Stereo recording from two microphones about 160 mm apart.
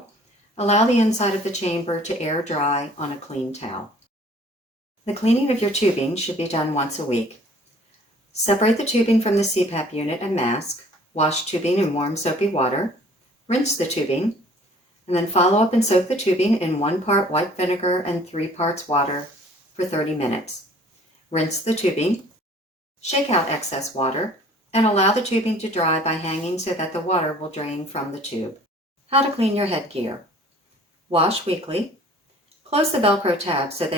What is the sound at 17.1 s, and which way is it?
Speech, 40° left (ahead or behind).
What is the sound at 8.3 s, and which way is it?
Speech, 45° left (ahead or behind).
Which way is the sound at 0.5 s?
45° left (ahead or behind).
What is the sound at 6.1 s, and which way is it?
Speech, 45° left (ahead or behind).